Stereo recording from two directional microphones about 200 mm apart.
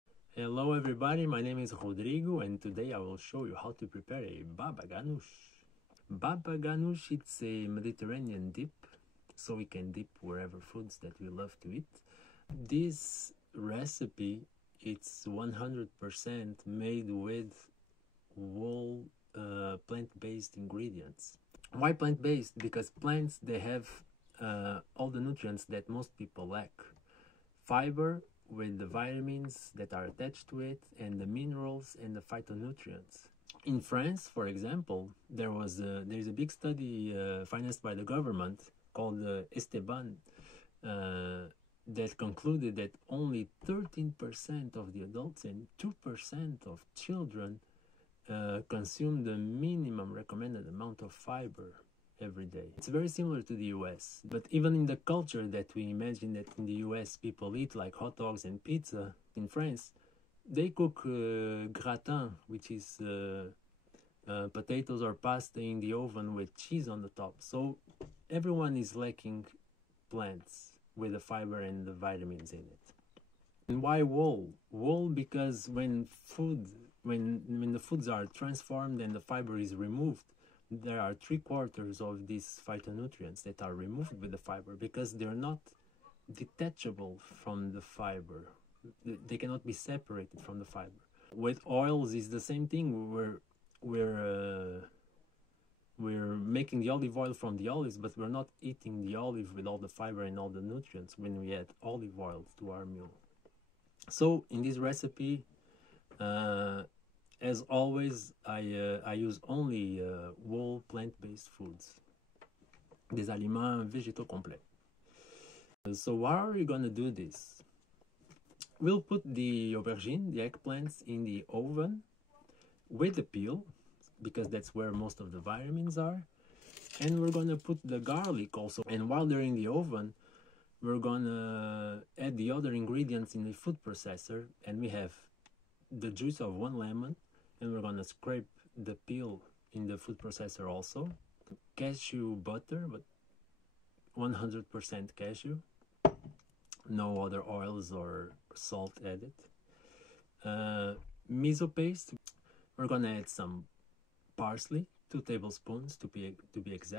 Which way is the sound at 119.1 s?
40° right (ahead or behind).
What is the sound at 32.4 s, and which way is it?
Speech, 45° right (ahead or behind).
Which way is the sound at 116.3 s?
40° right (ahead or behind).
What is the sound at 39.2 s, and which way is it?
Speech, 30° left (ahead or behind).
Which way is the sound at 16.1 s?
40° right (ahead or behind).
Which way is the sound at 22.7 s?
40° right (ahead or behind).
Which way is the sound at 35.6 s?
45° right (ahead or behind).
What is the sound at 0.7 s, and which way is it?
Speech, 40° right (ahead or behind).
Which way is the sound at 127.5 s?
30° left (ahead or behind).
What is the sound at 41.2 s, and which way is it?
Speech, 40° right (ahead or behind).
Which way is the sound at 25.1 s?
40° right (ahead or behind).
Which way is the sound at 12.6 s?
40° right (ahead or behind).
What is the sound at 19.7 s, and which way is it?
Speech, 40° right (ahead or behind).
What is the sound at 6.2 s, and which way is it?
Speech, 40° right (ahead or behind).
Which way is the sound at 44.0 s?
40° right (ahead or behind).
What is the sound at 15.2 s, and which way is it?
Speech, 30° left (ahead or behind).